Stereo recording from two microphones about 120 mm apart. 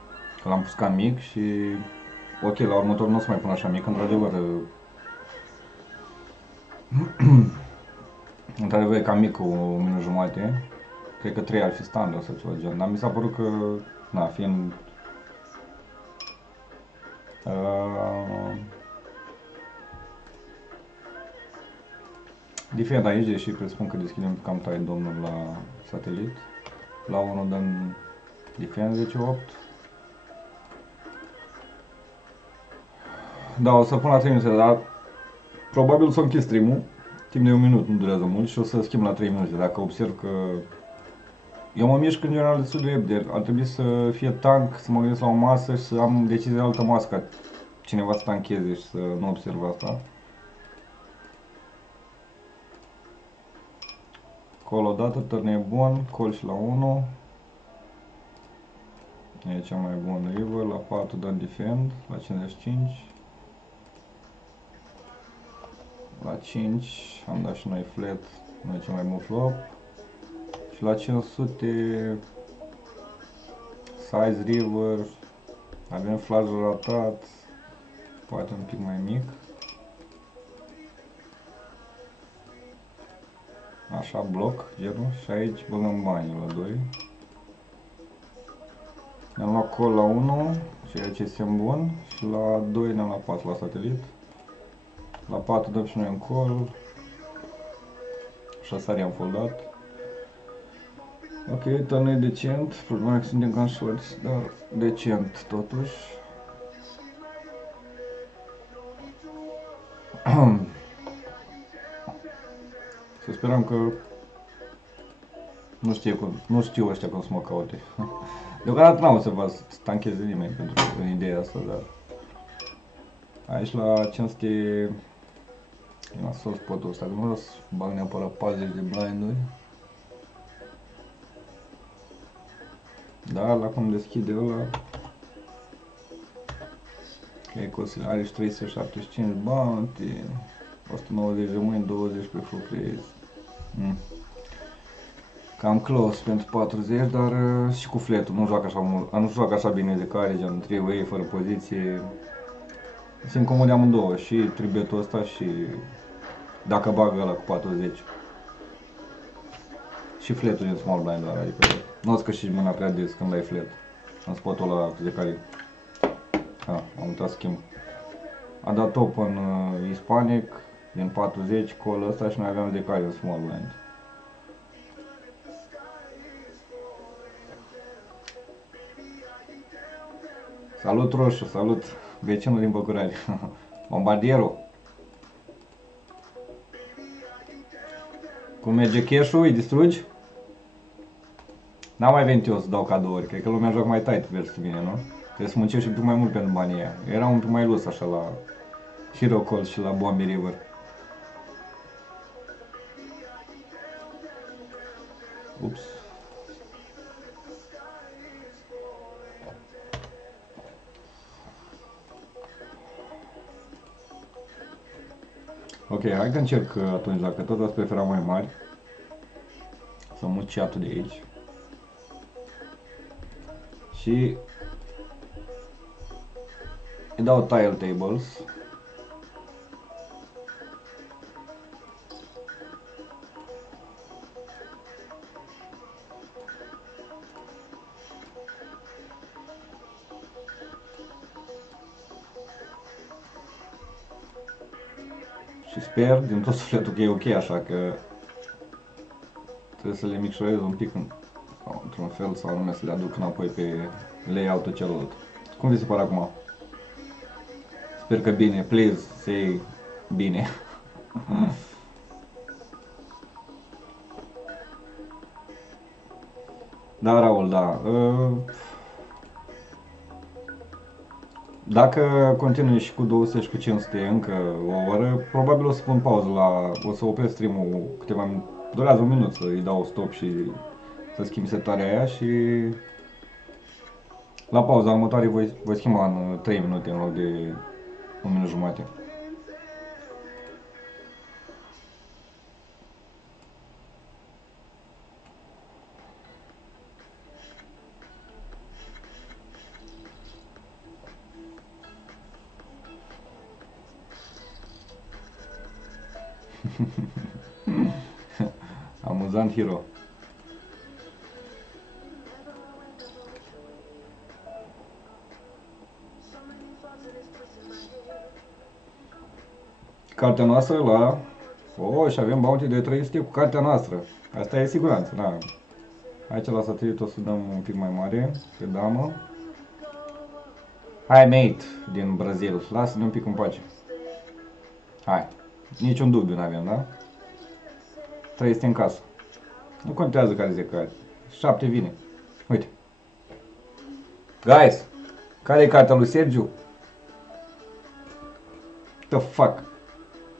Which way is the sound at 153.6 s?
Centre (ahead or behind).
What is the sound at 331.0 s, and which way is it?
Speech, 5° right (ahead or behind).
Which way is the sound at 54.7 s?
Centre (ahead or behind).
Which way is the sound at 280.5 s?
25° left (ahead or behind).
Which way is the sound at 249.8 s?
Centre (ahead or behind).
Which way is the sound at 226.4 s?
25° left (ahead or behind).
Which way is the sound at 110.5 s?
25° left (ahead or behind).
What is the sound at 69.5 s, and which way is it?
Music, 25° left (ahead or behind).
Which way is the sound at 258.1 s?
Centre (ahead or behind).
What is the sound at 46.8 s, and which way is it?
Speech, centre (ahead or behind).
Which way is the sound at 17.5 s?
Centre (ahead or behind).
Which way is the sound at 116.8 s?
Centre (ahead or behind).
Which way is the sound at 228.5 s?
25° left (ahead or behind).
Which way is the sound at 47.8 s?
Centre (ahead or behind).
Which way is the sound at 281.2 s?
Centre (ahead or behind).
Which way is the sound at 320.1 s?
Centre (ahead or behind).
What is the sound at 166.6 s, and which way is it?
A man's voice, 5° right (ahead or behind).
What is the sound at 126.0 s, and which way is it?
Speech, centre (ahead or behind).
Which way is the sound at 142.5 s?
25° left (ahead or behind).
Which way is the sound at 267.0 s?
Centre (ahead or behind).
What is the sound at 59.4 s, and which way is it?
Speech, centre (ahead or behind).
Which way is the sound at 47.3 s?
25° left (ahead or behind).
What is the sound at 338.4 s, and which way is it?
Speech, 5° right (ahead or behind).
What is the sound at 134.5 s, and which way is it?
Speech, 25° left (ahead or behind).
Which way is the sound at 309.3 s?
5° right (ahead or behind).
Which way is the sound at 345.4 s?
5° right (ahead or behind).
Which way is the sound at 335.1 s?
5° right (ahead or behind).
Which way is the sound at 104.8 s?
Centre (ahead or behind).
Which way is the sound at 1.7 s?
25° left (ahead or behind).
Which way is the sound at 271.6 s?
Centre (ahead or behind).